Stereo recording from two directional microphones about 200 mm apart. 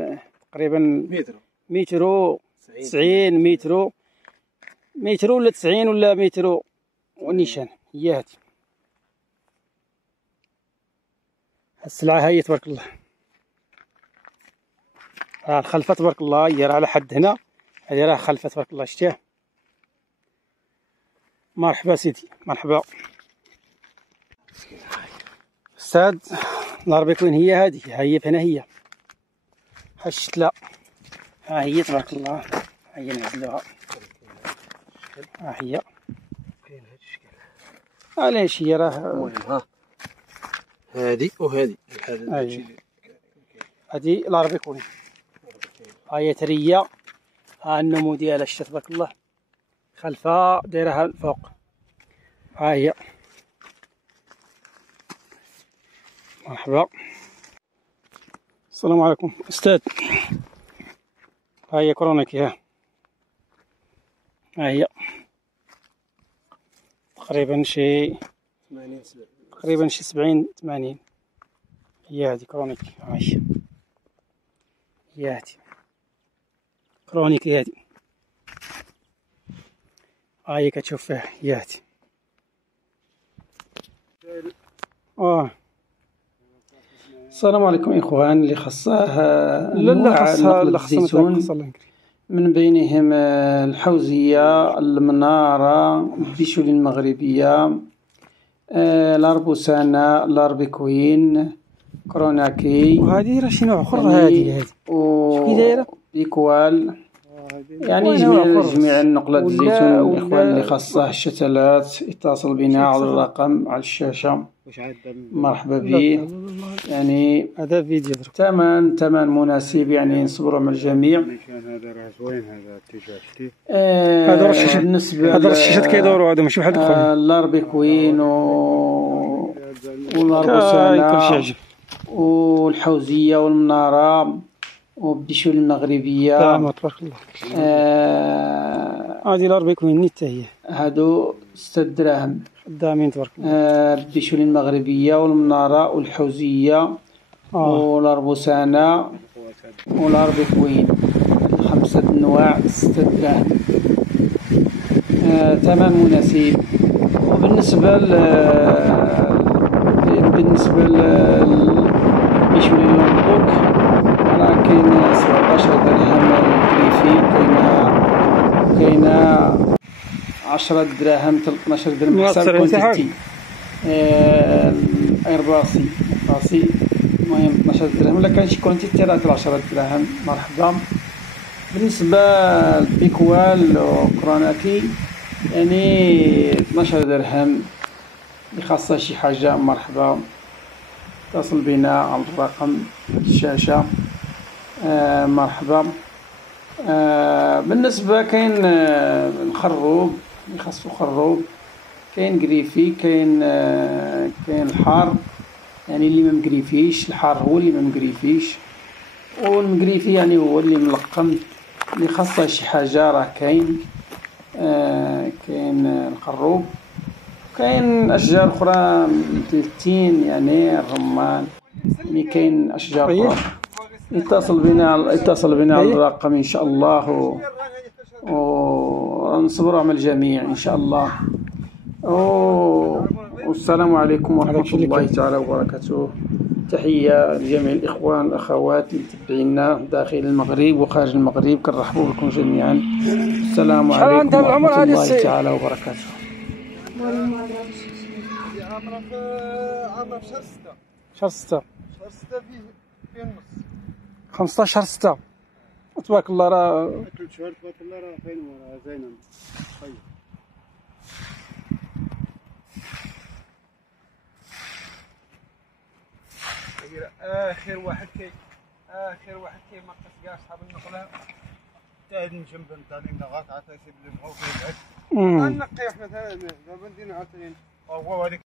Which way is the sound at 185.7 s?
25° left (ahead or behind).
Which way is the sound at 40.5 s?
15° right (ahead or behind).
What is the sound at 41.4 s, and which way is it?
Speech, 35° right (ahead or behind).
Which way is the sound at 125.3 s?
20° right (ahead or behind).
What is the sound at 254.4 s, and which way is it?
Speech, 15° right (ahead or behind).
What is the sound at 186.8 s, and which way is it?
Speech, 25° left (ahead or behind).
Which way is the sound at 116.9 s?
20° left (ahead or behind).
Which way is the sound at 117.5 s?
Centre (ahead or behind).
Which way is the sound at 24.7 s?
40° right (ahead or behind).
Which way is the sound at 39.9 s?
Centre (ahead or behind).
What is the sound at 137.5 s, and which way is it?
Mantra, 20° left (ahead or behind).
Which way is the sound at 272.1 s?
30° right (ahead or behind).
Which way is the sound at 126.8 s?
20° left (ahead or behind).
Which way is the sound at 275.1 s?
5° right (ahead or behind).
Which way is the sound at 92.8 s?
20° left (ahead or behind).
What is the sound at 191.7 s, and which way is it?
Speech, 15° left (ahead or behind).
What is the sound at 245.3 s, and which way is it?
Speech, 20° left (ahead or behind).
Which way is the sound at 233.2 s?
5° right (ahead or behind).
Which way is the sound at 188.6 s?
30° left (ahead or behind).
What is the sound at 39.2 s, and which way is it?
Speech, 20° right (ahead or behind).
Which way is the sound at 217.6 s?
15° left (ahead or behind).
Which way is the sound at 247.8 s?
55° right (ahead or behind).